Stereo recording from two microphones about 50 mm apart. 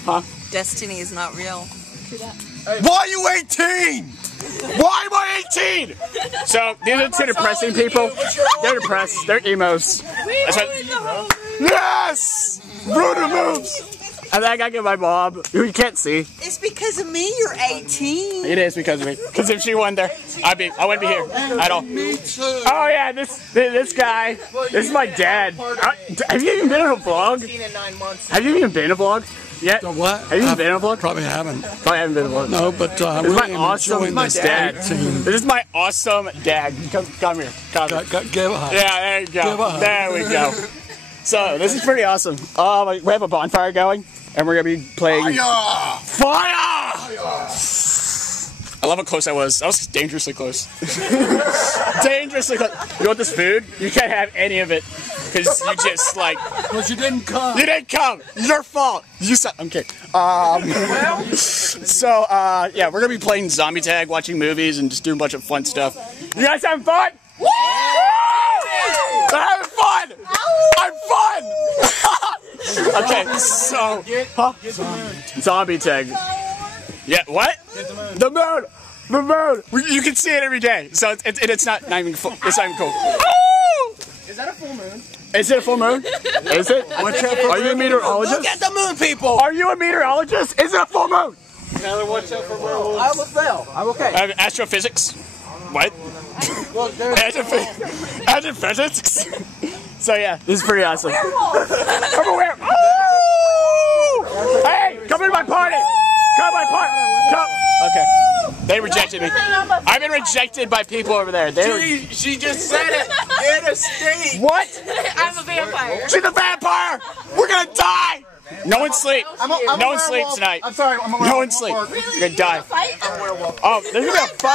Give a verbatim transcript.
Huh? Destiny is not real. True that. Why are you eighteen? Why am I eighteen? So, these are two depressing people. They're depressed. They're emos. Yes! Brutal moves! And then I gotta get my mom, who you can't see. It's because of me you're eighteen. It is because of me. Because if she wasn't there, I'd be, I wouldn't be here at all. Me too. Oh yeah, this this guy, this is my dad. I, have you even been in a vlog? Have you even been in a vlog yet? The what? Have you even been in a vlog? Probably haven't. Probably haven't been in a vlog. No, but uh, this is my awesome my dad. eighteen. This is my awesome dad. Come, come here. Come here. Give a hug. Yeah, there you go. There we go. So this is pretty awesome. Oh, uh, we have a bonfire going. And we're gonna be playing Fire! Fire! Fire! I love how close I was. I was dangerously close. Dangerously close. You want this food? You can't have any of it. Because you just like... Because you didn't come. You didn't come. Your fault. You said... I'm kidding. Um, so, uh, yeah, we're gonna be playing zombie tag, watching movies, and just doing a bunch of fun stuff. You guys having fun? Woo! I'm having fun! I'm fun! Okay, so... Huh? Zombie tag. Yeah, what? The moon! The moon! You can see it every day, so it's, it's, it's not, not even full, it's not even cool. Oh! Is that a full moon? Is it a full moon? Is it? What's that? Are you a meteorologist? Look at the moon, people! Are you a meteorologist? Is it a full moon? Now watch out for werewolves. I almost fell. I'm okay. Uh, astrophysics? What? Well, Astrophysics? Astrophysics? So yeah, this is pretty awesome. I'm aware. Oh! Hey, come into my party! Come to my party! Come! Okay. They rejected me. I've been rejected by people over there. They she, she just said it in a state. What? I'm a vampire. She's a vampire! We're gonna die! No one sleep. I'm a, I'm no one sleep tonight. I'm sorry, I'm a werewolf. No one sleep. Really? You're gonna die. I'm a werewolf. Oh, there's gonna be a fight.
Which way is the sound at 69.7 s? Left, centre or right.
Centre.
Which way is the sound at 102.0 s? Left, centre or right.
Centre.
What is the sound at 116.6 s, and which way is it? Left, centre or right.
Speech, centre.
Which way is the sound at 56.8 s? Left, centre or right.
Centre.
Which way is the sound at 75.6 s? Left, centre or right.
Centre.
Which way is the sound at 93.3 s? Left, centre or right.
Right.